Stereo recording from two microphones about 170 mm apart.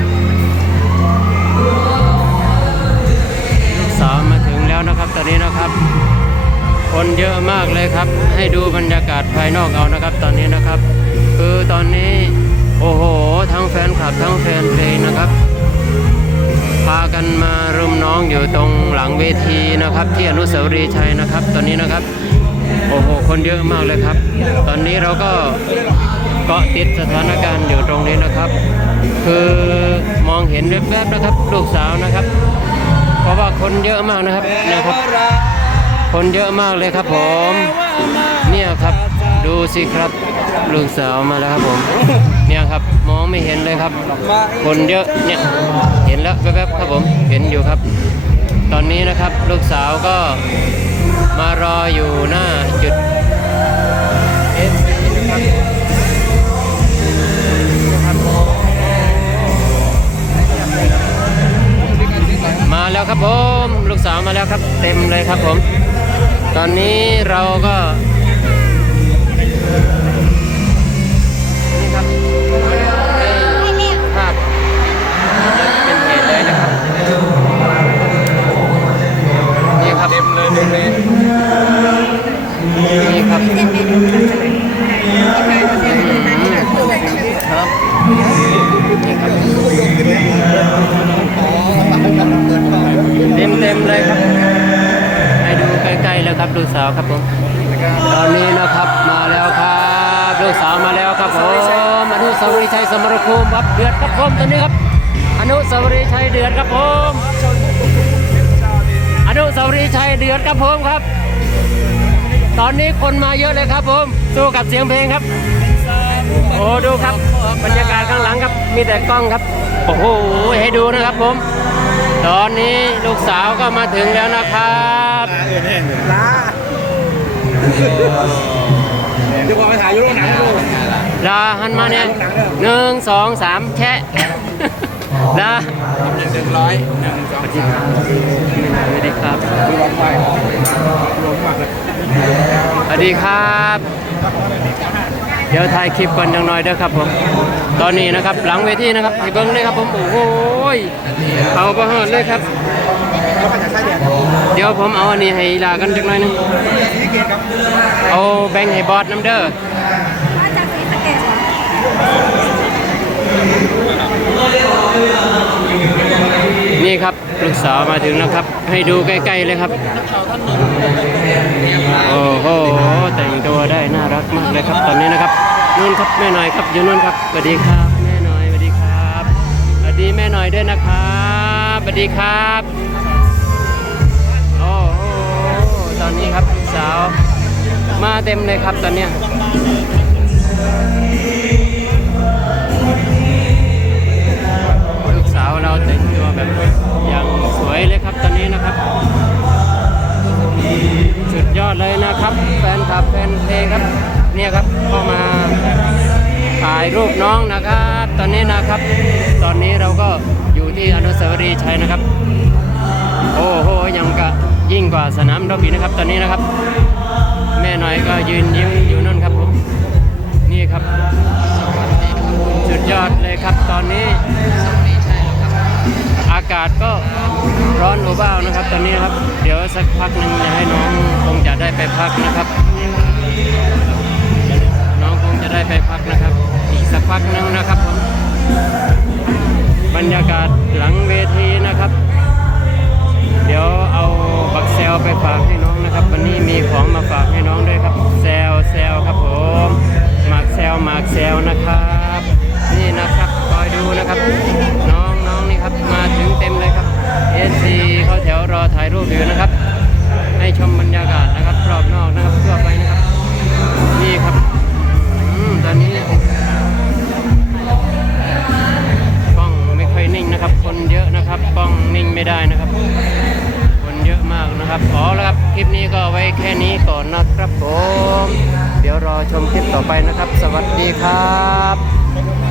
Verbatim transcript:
ลูกสาวมาถึงแล้วนะครับตอนนี้นะครับคนเยอะมากเลยครับให้ดูบรรยากาศภายนอกเอานะครับตอนนี้นะครับคือตอนนี้โอ้โหทั้งแฟนคลับทั้งแฟนเพลงนะครับพากันมารุมน้องอยู่ตรงหลังเวทีนะครับที่อนุสาวรีย์ชัยนะครับตอนนี้นะครับโอ้โหคนเยอะมากเลยครับตอนนี้เราก็เกาะติดสถานการณ์อยู่ตรงนี้นะครับคือมองเห็นแวบๆนะครับลูกสาวนะครับเพราะว่าคนเยอะมากนะครับนะครับคนเยอะมากเลยครับผมเนี่ยครับดูสิครับลูกสาวมาแล้วครับผมเนี่ยครับมองไม่เห็นเลยครับคนเยอะเนี่ยเห็นแล้วแวบๆครับผมเห็นอยู่ครับตอนนี้นะครับลูกสาวก็มารออยู่หน้าจุดเอสนะครับมาแล้วครับผมลูกสาวมาแล้วครับเต็มเลยครับผมตอนนี้เราก็นี่ครับภาพเป็นเหตุเลยนะครับนี่ครับเต็มเลยนี่ครับครับนี่ครับเต็มเต็มเลยครับให้ดูใกล้ๆแล้วครับลูกสาวครับผมตอนนี้นะครับมาแล้วครับลูกสาวมาแล้วครับผมอนุสาวรีย์ชัยสมรภูมิครับเดือดครับผมตอนนี้ครับอนุสาวรีย์ชัยเดือดครับผมอนุสาวรีย์ชัยเดือดครับผมครับตอนนี้คนมาเยอะเลยครับผมสู้กับเสียงเพลงครับโอ้ดูครับบรรยากาศข้างหลังครับมีแต่กล้องครับโอ้โหให้ดูนะครับผมตอนนี้ลูกสาวก็มาถึงแล้วนะครับลาเดี๋ยวก่อนไปถ่ายยูโรหนังดูลาหันมาเนี่ยหนึ่งสองสามแชะลาหนึ่งร้อยหนึ่งสองสามสวัสดีครับสวัสดีครับเดี๋ยวถ่ายคลิปก่อนอย่างน้อยเด้อครับผมตอนนี้นะครับหลังเวทีนะครับให้เบิ้งเลยครับผมโอ้โหเอาประหารเลยครับเดี๋ยวผมเอาอันนี้ให้ลากันจักหน่อยนึงเอาแบ่งให้บอสน้ำเด้อนี่ครับลูกสาวมาถึงนะครับให้ดูใกล้ๆเลยครับโอ้โหแต่งตัวได้น่ารักมากเลยครับตอนนี้นะครับนู่นครับแม่หน่อยครับอยู่นู่นครับสวัสดีครับแม่หน่อยสวัสดีครับสวัสดีแม่หน่อยด้วยนะครับสวัสดีครับโอ้โหตอนนี้ครับลูกสาวมาเต็มเลยครับตอนเนี้ยลูกสาวเราแต่งตัวแบบอย่างสวยเลยครับตอนนี้นะครับสุดยอดเลยนะครับแฟนคลับแฟนเพลงครับเนี่ยครับเข้ามาถ่ายรูปน้องนะครับตอนนี้นะครับตอนนี้เราก็อยู่ที่อนุสาวรีย์ชัยนะครับโอ้โหยังกะยิ่งกว่าสนามรบอีกนะครับตอนนี้นะครับแม่น้อยก็ยืนยิ้มอยู่นั่นครับผมนี่ครับสุดยอดเลยครับตอนนี้อากาศก็ร้อนอบอ้าวนะครับตอนนี้ครับเดี๋ยวสักพักหนึ่งจะให้น้องคงจะได้ไปพักนะครับน้องคงจะได้ไปพักนะครับอีกสักพักหนึ่งนะครับผมบรรยากาศหลังเวทีนะครับเดี๋ยวเอาบักเซลไปฝากให้น้องนะครับวันนี้มีของมาฝากให้น้องด้วยครับเซลเซลครับผมหมากเซลหมากเซลนะครับนี่นะครับคอยดูนะครับน้องน้องนี่ครับมาถึงเต็มเลยครับเอสซีเขาแถวรอถ่ายรูปอยู่นะครับให้ชมบรรยากาศนะครับรอบนอกนะครับทั่วไปนะครับนี่ครับตอนนี้กล้องไม่ค่อยนิ่งนะครับคนเยอะนะครับกล้องนิ่งไม่ได้นะครับคนเยอะมากนะครับอ๋อแล้วครับคลิปนี้ก็ไว้แค่นี้ก่อนนะครับผมเดี๋ยวรอชมคลิปต่อไปนะครับสวัสดีครับ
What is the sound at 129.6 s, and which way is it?
Speech, 75° right (ahead or behind).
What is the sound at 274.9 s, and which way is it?
Music, 5° right (ahead or behind).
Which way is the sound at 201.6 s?
15° right (ahead or behind).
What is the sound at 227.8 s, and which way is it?
Speech, 20° right (ahead or behind).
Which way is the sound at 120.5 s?
5° right (ahead or behind).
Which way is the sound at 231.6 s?
5° left (ahead or behind).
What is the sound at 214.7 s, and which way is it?
Speech, 15° right (ahead or behind).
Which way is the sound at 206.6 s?
10° right (ahead or behind).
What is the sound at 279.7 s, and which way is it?
Speech, 15° right (ahead or behind).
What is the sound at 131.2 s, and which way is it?
Speech, 5° left (ahead or behind).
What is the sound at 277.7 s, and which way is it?
Vehicle, 15° right (ahead or behind).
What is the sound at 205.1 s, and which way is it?
Speech, 15° right (ahead or behind).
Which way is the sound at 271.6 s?
5° right (ahead or behind).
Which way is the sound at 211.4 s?
15° right (ahead or behind).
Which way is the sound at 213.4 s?
15° right (ahead or behind).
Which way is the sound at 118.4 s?
10° right (ahead or behind).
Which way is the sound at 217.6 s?
Centre (ahead or behind).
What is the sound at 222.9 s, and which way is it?
Speech, 5° left (ahead or behind).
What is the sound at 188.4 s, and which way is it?
Speech, 5° right (ahead or behind).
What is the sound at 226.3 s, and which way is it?
Speech, 5° right (ahead or behind).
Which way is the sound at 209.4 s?
15° right (ahead or behind).